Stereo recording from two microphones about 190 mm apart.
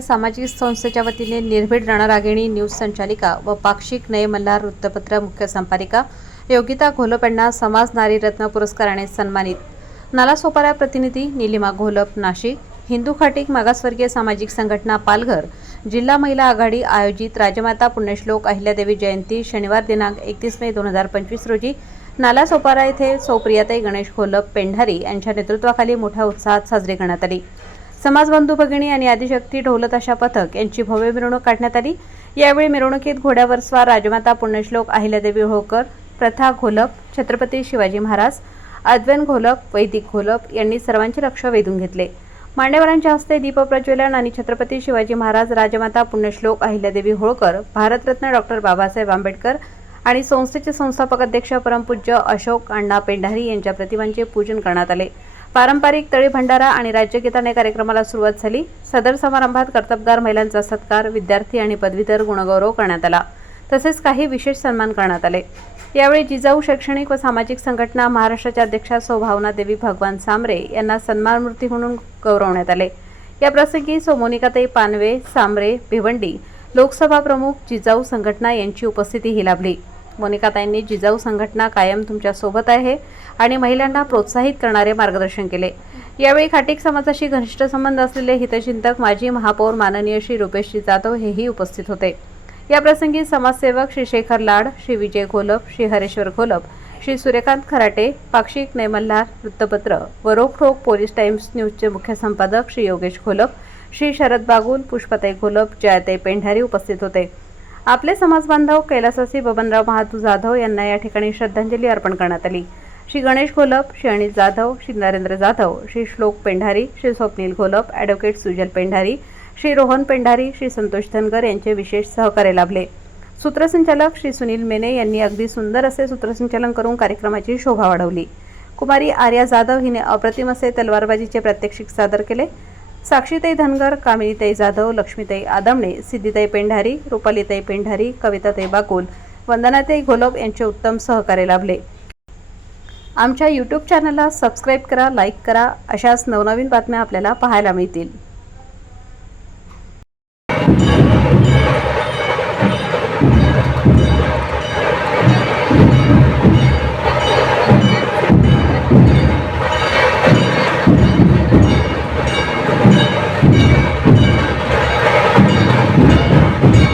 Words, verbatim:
सामाजिक संस्थेच्या वतीने निर्भीड रणरागिणी न्यूज संचालिका व पाक्षिक नय मल्हार वृत्तपत्र मुख्य संपादिका योगिता घोलप यांना समाज नारी रत्न पुरस्काराने सन्मानित. नालासोपारा प्रतिनिधी नीलिमा घोलप, नाशिक. हिंदू खाटीक मागासवर्गीय सामाजिक संघटना पालघर जिल्हा महिला आघाडी आयोजित राजमाता पुण्यश्लोक अहिल्यादेवी जयंती शनिवार दिनांक एकतीस मे दोन हजार पंचवीस रोजी नालासोपारा येथे सौप्रियाताई गणेश घोलप पेंढारी यांच्या नेतृत्वाखाली मोठ्या उत्साहात साजरी करण्यात आली. समाज बंधू भगिनी आणि आदिशक्ती ढोलताशा पथक यांची भव्य मिरवणूक काढण्यात आली. यावेळी मिरवणुकीत घोड्यावर स्वार राजमाता पुण्यश्लोक अहिल्यादेवी होळकर, प्रथा घोलप, छत्रपती शिवाजी महाराज, अद्वैन घोलप, वैदिक घोलप यांनी सर्वांचे लक्ष वेधून घेतले. मान्यवरांच्या हस्ते दीपप्रज्वलन आणि छत्रपती शिवाजी महाराज, राजमाता पुण्यश्लोक अहिल्यादेवी होळकर, भारतरत्न डॉक्टर बाबासाहेब आंबेडकर आणि संस्थेचे संस्थापक अध्यक्ष परमपूज्य अशोक अण्णा पेंढारी यांच्या प्रतिमांचे पूजन करण्यात आले. पारंपरिक तळी भंडारा आणि राज्यगीताने कार्यक्रमाला सुरुवात झाली. सदर समारंभात कर्तबगार महिलांचा सत्कार, विद्यार्थी आणि पदवीधर गुणगौरव करण्यात आला. तसेच काही विशेष सन्मान करण्यात आले. यावेळी जिजाऊ शैक्षणिक व सामाजिक संघटना महाराष्ट्राच्या अध्यक्षा सौ भावना देवी भगवान सांबरे यांना सन्मानमूर्ती म्हणून गौरवण्यात आले. या प्रसंगी सौ मोनिकाताई पानवे, सांबरे, भिवंडी लोकसभा प्रमुख जिजाऊ संघटना यांची उपस्थितीही लाभली. मोनिकाताईंनी जिजाऊ संघटना कायम तुमच्या सोबत आहे आणि महिलांना प्रोत्साहित करणारे मार्गदर्शन केले. यावेळी खाटीक समाजाशी घनिष्ठ संबंध असलेले हितचिंतक माजी महापौर माननीय श्री रुपेशजी जाधव हेही उपस्थित होते. या प्रसंगी समाजसेवक श्री शेखर लाड, श्री विजय घोलप, श्री हरेश्वर घोलप, श्री सूर्यकांत खराटे, पाक्षिक नय मल्हार वृत्तपत्र व रोखठोक पोलीस टाइम्स न्यूजचे मुख्य संपादक श्री योगेश घोलप, श्री शरद बागुल, पुष्पताई घोलप, जयाताई पेंढारी उपस्थित होते. आपले समाज बांधव कैलासवासी बबनराव महातू जाधव यांना या ठिकाणी श्रद्धांजली अर्पण करण्यात आली. श्री गणेश घोलप, श्री अनिल जाधव, श्री नरेंद्र जाधव, श्री श्लोक पेंढारी, श्री स्वप्नील घोलप, ॲडव्होकेट सुजल पेंढारी, श्री रोहन पेंढारी, श्री संतोष धनगर यांचे विशेष सहकार्य लाभले. सूत्रसंचालक श्री सुनील मेने यांनी अगदी सुंदर असे सूत्रसंचालन करून कार्यक्रमाची शोभा वाढवली. कुमारी आर्या जाधव हिने अप्रतिम असे तलवारबाजीचे प्रात्यक्षिक सादर केले. साक्षीताई धनगर, कामिनीताई जाधव, लक्ष्मीताई आदमणे, सिद्धीताई पेंढारी, रुपालीताई पेंढारी, कविताताई बागुल, वंदनाताई घोलप यांचे उत्तम सहकार्य लाभले. आमच्या यूट्यूब चॅनलला सबस्क्राईब करा, लाईक करा. अशाच नवनवीन बातम्या आपल्याला पाहायला मिळतील.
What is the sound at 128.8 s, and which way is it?
A woman's voice, 15° right (ahead or behind).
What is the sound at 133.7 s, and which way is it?
A woman's voice, 5° right (ahead or behind).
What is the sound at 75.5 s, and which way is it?
A woman's voice, 10° left (ahead or behind).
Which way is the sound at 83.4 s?
10° left (ahead or behind).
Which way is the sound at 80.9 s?
15° left (ahead or behind).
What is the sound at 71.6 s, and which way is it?
A woman's voice, 10° left (ahead or behind).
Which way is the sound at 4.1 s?
Centre (ahead or behind).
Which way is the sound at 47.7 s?
10° left (ahead or behind).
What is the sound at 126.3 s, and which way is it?
A woman's voice, 10° right (ahead or behind).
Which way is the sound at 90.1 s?
15° left (ahead or behind).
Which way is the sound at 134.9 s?
Centre (ahead or behind).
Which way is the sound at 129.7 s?
5° left (ahead or behind).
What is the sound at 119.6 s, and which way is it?
A woman's voice, 10° left (ahead or behind).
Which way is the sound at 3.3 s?
15° right (ahead or behind).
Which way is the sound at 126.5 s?
5° left (ahead or behind).